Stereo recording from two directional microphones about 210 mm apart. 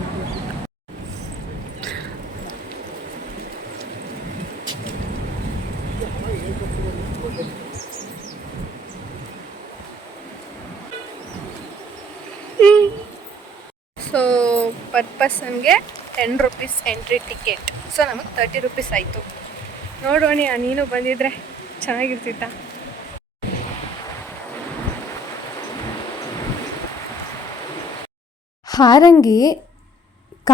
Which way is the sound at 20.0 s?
5° left (ahead or behind).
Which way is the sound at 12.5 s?
5° left (ahead or behind).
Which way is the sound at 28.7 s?
20° left (ahead or behind).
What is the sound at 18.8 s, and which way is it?
Speech, 5° left (ahead or behind).